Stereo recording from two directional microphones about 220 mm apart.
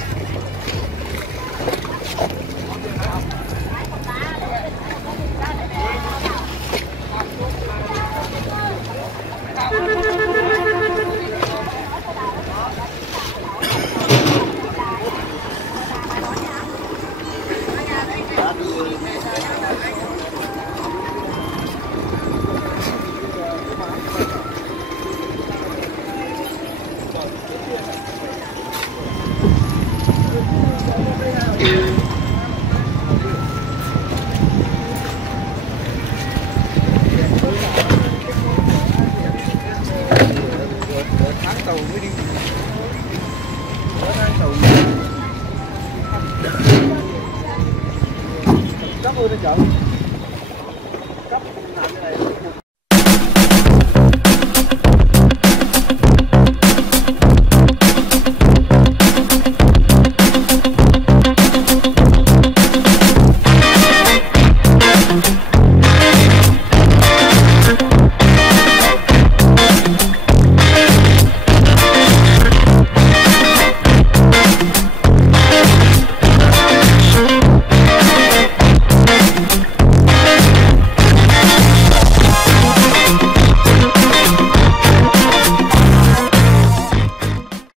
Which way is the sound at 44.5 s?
40° right (ahead or behind).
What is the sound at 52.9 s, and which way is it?
Music, centre (ahead or behind).